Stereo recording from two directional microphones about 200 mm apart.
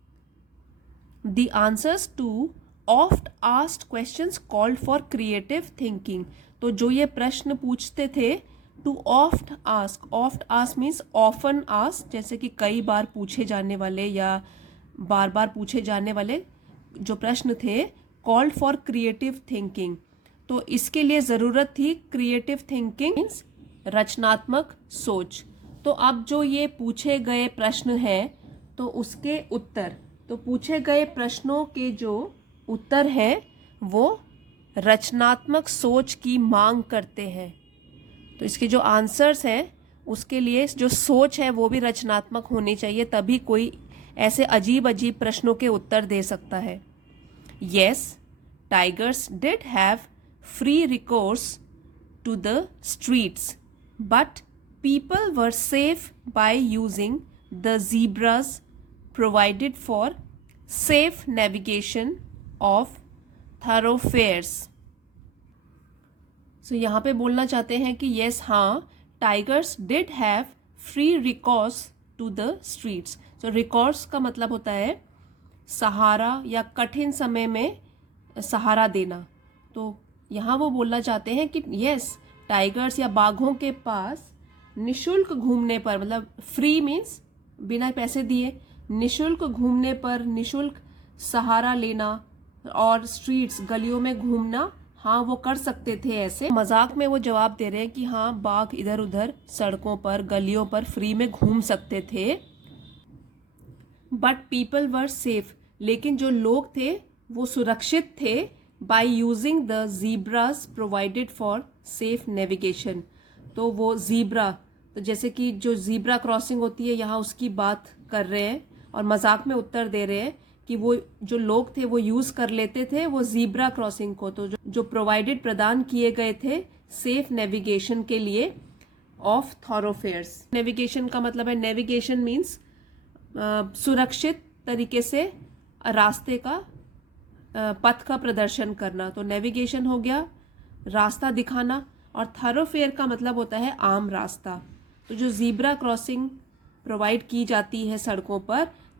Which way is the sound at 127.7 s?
25° right (ahead or behind).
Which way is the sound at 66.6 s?
30° right (ahead or behind).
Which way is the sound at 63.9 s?
40° right (ahead or behind).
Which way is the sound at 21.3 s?
35° right (ahead or behind).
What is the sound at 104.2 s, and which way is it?
A woman's voice, 30° right (ahead or behind).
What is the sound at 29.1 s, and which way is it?
Speech, 10° right (ahead or behind).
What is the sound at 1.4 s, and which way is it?
A woman's voice, 40° right (ahead or behind).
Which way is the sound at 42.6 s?
40° right (ahead or behind).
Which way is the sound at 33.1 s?
40° right (ahead or behind).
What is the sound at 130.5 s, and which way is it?
A woman's voice, 35° right (ahead or behind).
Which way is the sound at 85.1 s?
20° right (ahead or behind).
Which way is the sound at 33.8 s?
50° right (ahead or behind).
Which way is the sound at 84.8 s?
10° right (ahead or behind).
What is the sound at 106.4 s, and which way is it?
Speech, 30° right (ahead or behind).